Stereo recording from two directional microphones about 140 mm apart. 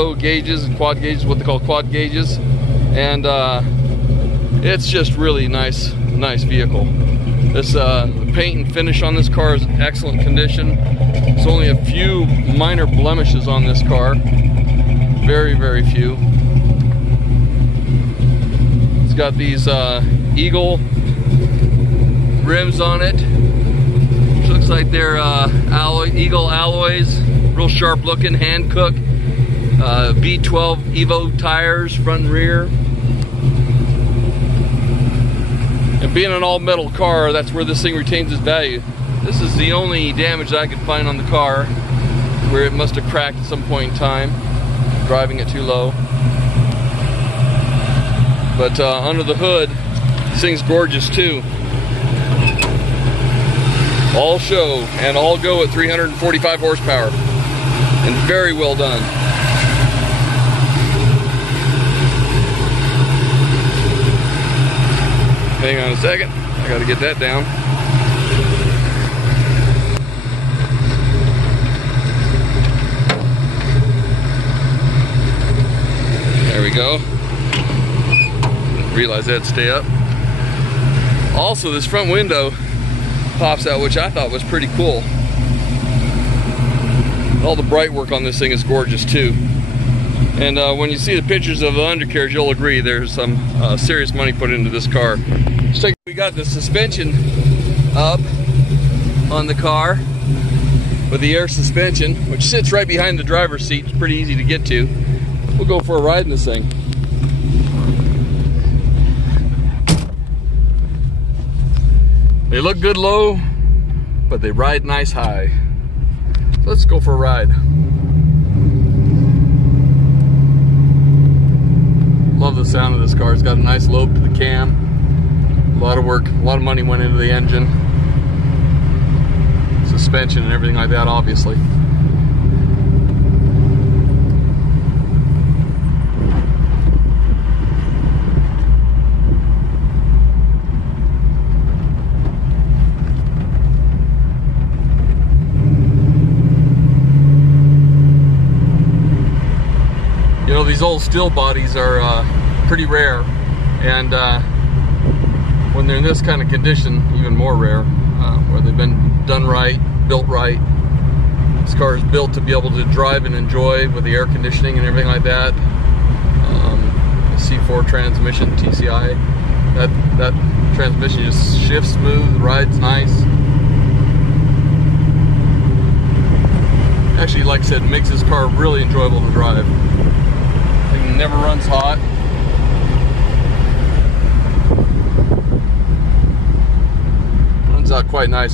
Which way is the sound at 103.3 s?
10° left (ahead or behind).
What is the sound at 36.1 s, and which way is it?
Speech, centre (ahead or behind).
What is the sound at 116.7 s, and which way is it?
Speech, 35° right (ahead or behind).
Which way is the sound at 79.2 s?
10° right (ahead or behind).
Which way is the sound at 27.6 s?
10° right (ahead or behind).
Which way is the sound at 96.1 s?
15° right (ahead or behind).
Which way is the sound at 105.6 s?
35° right (ahead or behind).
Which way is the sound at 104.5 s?
Centre (ahead or behind).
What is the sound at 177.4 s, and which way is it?
Speech, 40° right (ahead or behind).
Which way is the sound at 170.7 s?
35° right (ahead or behind).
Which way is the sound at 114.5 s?
Centre (ahead or behind).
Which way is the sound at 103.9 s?
15° left (ahead or behind).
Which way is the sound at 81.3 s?
15° right (ahead or behind).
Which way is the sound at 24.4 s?
10° right (ahead or behind).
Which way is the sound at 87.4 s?
5° right (ahead or behind).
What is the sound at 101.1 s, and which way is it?
Speech, 10° right (ahead or behind).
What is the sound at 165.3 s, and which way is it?
Speech, 35° right (ahead or behind).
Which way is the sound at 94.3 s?
Centre (ahead or behind).